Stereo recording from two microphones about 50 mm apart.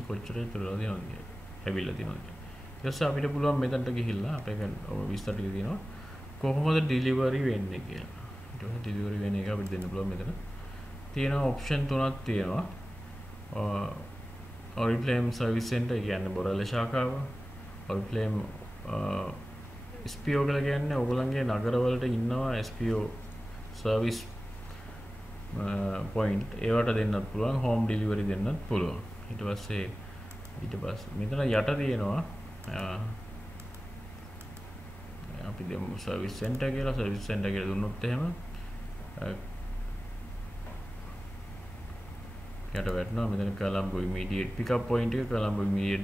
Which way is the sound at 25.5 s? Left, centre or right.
Centre.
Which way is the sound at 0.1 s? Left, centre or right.
Centre.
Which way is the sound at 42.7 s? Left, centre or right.
Centre.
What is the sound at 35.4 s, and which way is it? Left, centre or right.
A man's voice, centre.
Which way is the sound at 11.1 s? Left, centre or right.
Centre.